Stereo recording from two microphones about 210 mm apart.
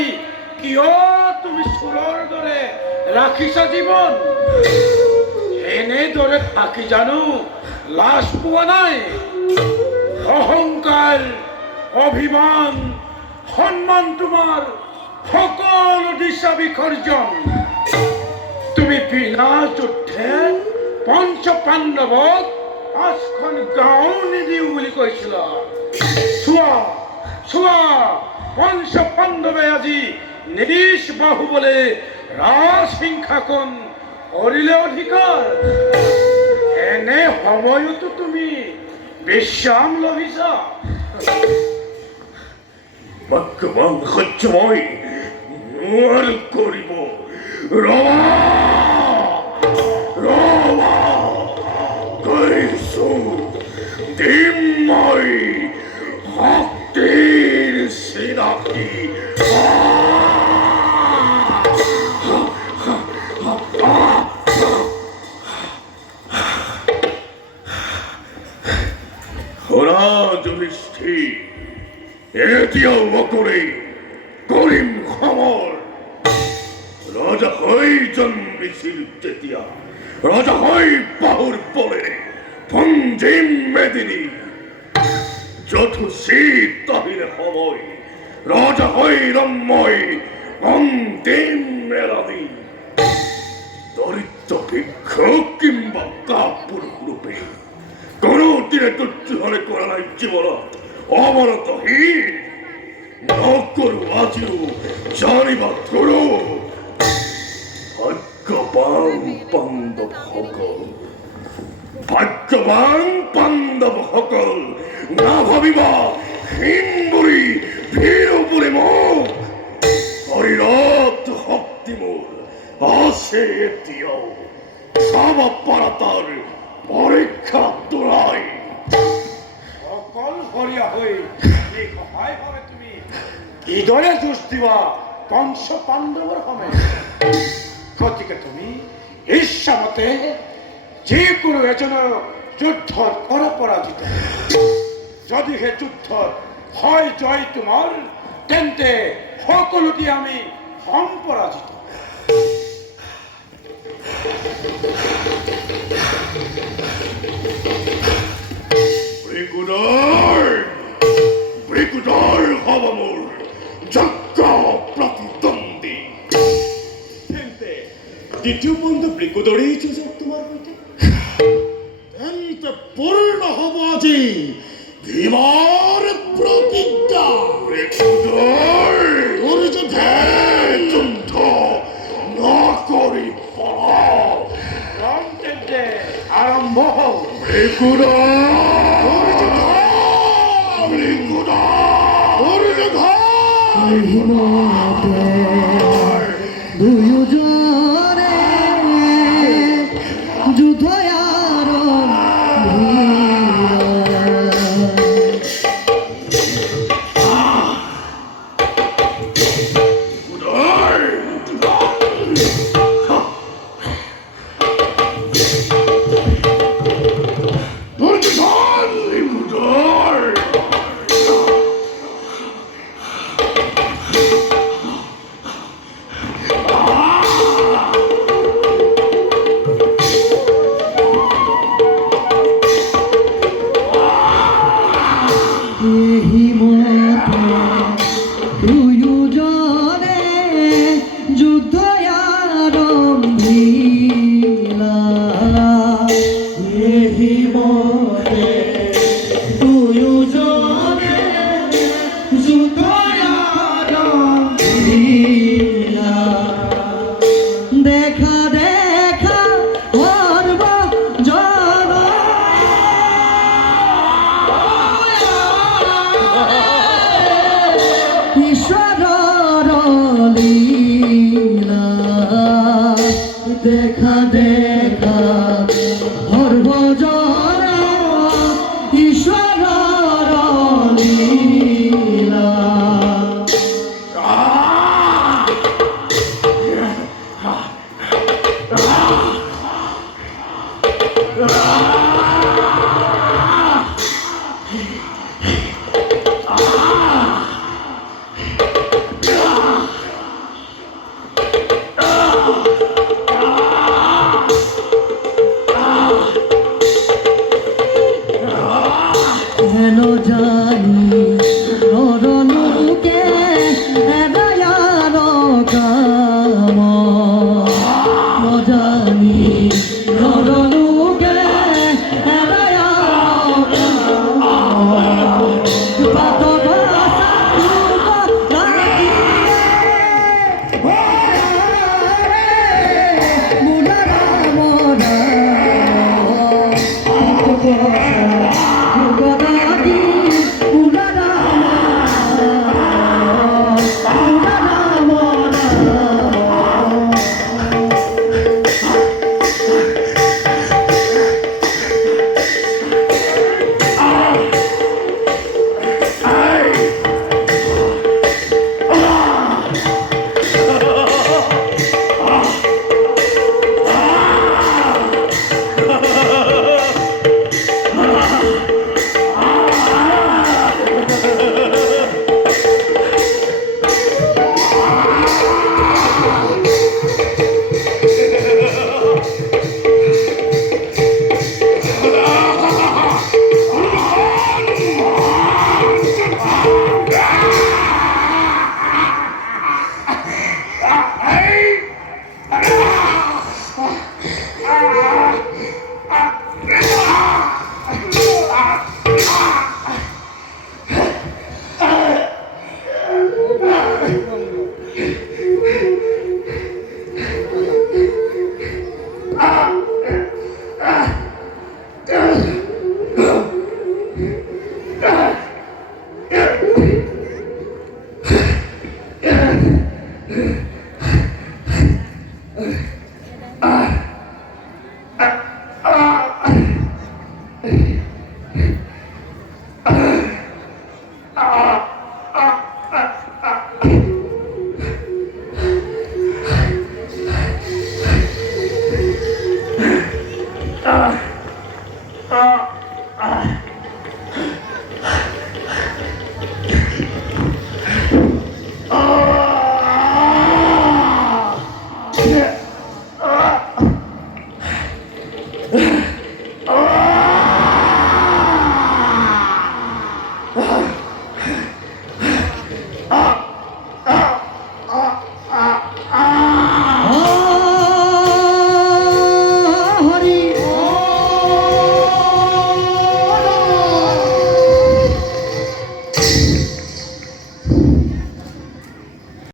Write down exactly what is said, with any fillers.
কিয় তুমি সুৰৰ দৰে ৰাখিছা জীৱন? এনেদৰে থাকি জানো লাজ পোৱা নাই? অহংকাৰ, অভিমান, সন্মান তোমাৰ সকলো দিশা বিসৰ্জন। তুমি বিনা যুদ্ধে পঞ্চ পাণ্ডৱক পাঁচখন গাঁও নিদিওঁ বুলি কৈছিলা। চোৱা চোৱা, পঞ্চ পাণ্ডৱে আজি নিজ বাহুবলে ৰাজসিংহাসন কৰিলে অধিকাৰ। এনে সময়তো তুমি বিশ্ৰাম লভিছা। ভগৱান সহ্যময় নোৱাৰ কৰিব। ৰবা ৰবা কৈছো, দিম মই শক্তিৰ চিনাকি। শুনা যুধিষ্ঠিৰ, এতিয়াও নকৰে কৰিম খমৰ। ৰজা হৈ জন্মিছিল তেতিয়া, ৰজা হৈ বাহুৰ বলেৰে ভঞ্জিম মেদিনী। যথোচিত আহিলে সময়, ৰজা হৈ ৰম্যই অন্তিম মেলাবি। দৰিদ্ৰ ভিক্ষুক কিংবা কাপুৰুষ ৰূপে কোনোদিনে দুৰ্যোধনে কৰা নাই জীৱনত অমৰতহীন। নকৰো আজিও জানিবা ধৰো। ভাগ্যৱান পাণ্ডৱসকল, ভাগ্যৱান পাণ্ডৱসকল, নাভাবিবা হিমবুৰি ভীৰবুৰি মোক। শৰীৰত শক্তি মোৰ আছে এতিয়াও, চাব পাৰা তাৰ পৰীক্ষা তোলাই। অকলশৰীয়া হৈ এই সহায় ভাৱে তুমি কিদৰে যুঁজ দিবা পঞ্চ পাণ্ডৱৰ সময়? গতিকে তুমি ইচ্ছামতে যিকোনো এজনৰ যুদ্ধত কৰা পৰাজিত। যদিহে যুদ্ধত হয় জয় তোমাৰ, তেন্তে সকলোকে আমি হম পৰাজিত। ব্ৰিগুদাৰ ব্ৰিগুদাৰ হব মোৰ যজ্ঞ প্ৰতিদ্বন্দ্বী। তেন্তে দ্বিতীয় বন্ধু ব্ৰিগুদৰেই যুঁজক তোমাৰ সৈতে? তেন্তে পূৰ্ণ হব আজি ভীমৰ প্ৰতিজ্ঞা। ব্ৰিগুদাৰ যুদ্ধে যুদ্ধ নকৰি পলাও। তেন্তে আৰম্ভ হওক। ব্ৰিগুদাৰ দুয়োজনে যুদ্ধ দেখা দেখা করব জন ঈশ্বর লীলা দেখা দেখা করব জন ঈশ্বর লীলা কেন জানি নরনুকে এরায়ার কাম জানি নরনুকে এরায়ার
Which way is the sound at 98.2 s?
45° left (ahead or behind).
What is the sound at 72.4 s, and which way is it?
A man's voice, 55° left (ahead or behind).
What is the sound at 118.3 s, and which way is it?
Music, 60° left (ahead or behind).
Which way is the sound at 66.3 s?
55° left (ahead or behind).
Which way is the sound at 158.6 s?
45° left (ahead or behind).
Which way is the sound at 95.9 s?
55° left (ahead or behind).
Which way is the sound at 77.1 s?
55° left (ahead or behind).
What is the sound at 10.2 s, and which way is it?
A man's voice, 55° left (ahead or behind).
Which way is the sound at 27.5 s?
55° left (ahead or behind).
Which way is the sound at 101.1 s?
50° left (ahead or behind).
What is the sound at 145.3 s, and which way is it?
A man's voice, 55° left (ahead or behind).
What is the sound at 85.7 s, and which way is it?
A man's voice, 55° left (ahead or behind).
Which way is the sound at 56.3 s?
55° left (ahead or behind).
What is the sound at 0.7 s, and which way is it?
A man's voice, 60° left (ahead or behind).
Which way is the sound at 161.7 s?
45° left (ahead or behind).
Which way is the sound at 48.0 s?
55° left (ahead or behind).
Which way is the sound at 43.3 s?
55° left (ahead or behind).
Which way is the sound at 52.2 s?
55° left (ahead or behind).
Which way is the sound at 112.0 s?
45° left (ahead or behind).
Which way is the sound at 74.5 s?
55° left (ahead or behind).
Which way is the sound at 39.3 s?
55° left (ahead or behind).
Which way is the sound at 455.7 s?
25° left (ahead or behind).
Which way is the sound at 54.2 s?
60° left (ahead or behind).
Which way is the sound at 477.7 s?
15° left (ahead or behind).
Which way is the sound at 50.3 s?
60° left (ahead or behind).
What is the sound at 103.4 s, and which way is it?
A man's voice, 50° left (ahead or behind).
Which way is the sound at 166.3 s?
45° left (ahead or behind).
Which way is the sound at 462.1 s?
20° left (ahead or behind).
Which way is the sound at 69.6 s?
50° left (ahead or behind).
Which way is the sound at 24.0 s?
55° left (ahead or behind).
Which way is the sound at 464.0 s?
20° left (ahead or behind).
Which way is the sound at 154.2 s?
55° left (ahead or behind).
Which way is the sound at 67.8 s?
50° left (ahead or behind).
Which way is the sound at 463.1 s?
20° left (ahead or behind).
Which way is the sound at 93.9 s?
50° left (ahead or behind).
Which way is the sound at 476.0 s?
20° left (ahead or behind).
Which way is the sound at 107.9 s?
50° left (ahead or behind).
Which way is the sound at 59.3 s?
60° left (ahead or behind).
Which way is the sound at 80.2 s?
55° left (ahead or behind).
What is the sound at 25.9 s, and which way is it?
Music, 55° left (ahead or behind).